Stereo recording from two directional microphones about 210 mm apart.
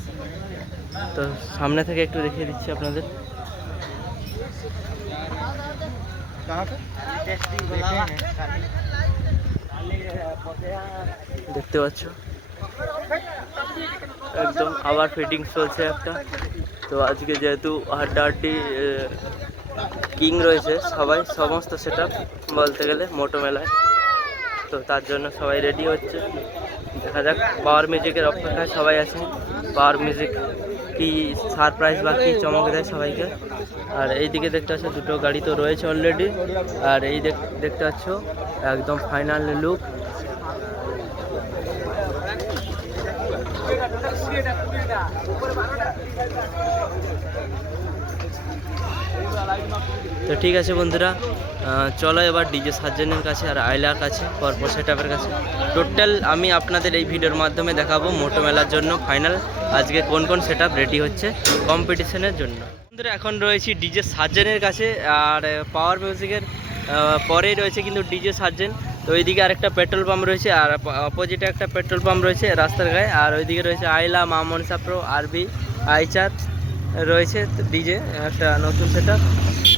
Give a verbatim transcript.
তো সামনে থেকে একটু দেখিয়ে দিচ্ছি আপনাদের। দেখতে পাচ্ছ একদম আবার ফিটিংস চলছে একটা। তো আজকে যেহেতু হাড্ডাহাড্ডি কিং রয়েছে সবাই, সমস্ত সেট আপ বলতে গেলে মোটো মেলায়, তো তার জন্য সবাই রেডি হচ্ছে। দেখা যাক, পাওয়ার মিউজিকের অপেক্ষায় সবাই আছে। পাওয়ার মিউজিক কি সারপ্রাইজ বা কী চমক দেয় সবাইকে। আর এই দিকে দেখতে পাচ্ছ দুটো গাড়ি তো রয়েছে অলরেডি। আর এই দেখতে পাচ্ছ একদম ফাইনাল লুক। তো ঠিক আছে বন্ধুরা, চলো এবার ডিজে সার্জনের কাছে আর আইলার কাছে, পরপর সেটআপের কাছে টোটাল আমি আপনাদের এই ভিডিওর মাধ্যমে দেখাবো মোটো মেলার জন্য ফাইনাল আজকে কোন কোন সেটআপ রেডি হচ্ছে কম্পিটিশনের জন্য। বন্ধুরা এখন রয়েছি ডিজে সার্জনের কাছে, আর পাওয়ার মিউজিকের পরেই রয়েছে কিন্তু ডিজে সার্জেন। তো ওইদিকে আরেকটা পেট্রোল পাম্প রয়েছে, আর অপোজিটে একটা পেট্রোল পাম্প রয়েছে রাস্তার গায়ে। আর ওইদিকে রয়েছে আইলা, মা মনসা প্রো, আরবি, আইচার রয়েছে ডিজে একটা নতুন সেটআপ।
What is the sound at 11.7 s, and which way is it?
Speech, 15° left (ahead or behind).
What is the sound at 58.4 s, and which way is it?
Speech, 10° right (ahead or behind).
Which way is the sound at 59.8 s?
5° right (ahead or behind).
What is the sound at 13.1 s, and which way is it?
Speech, 10° right (ahead or behind).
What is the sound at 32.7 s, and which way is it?
Speech, 10° left (ahead or behind).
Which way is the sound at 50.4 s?
Centre (ahead or behind).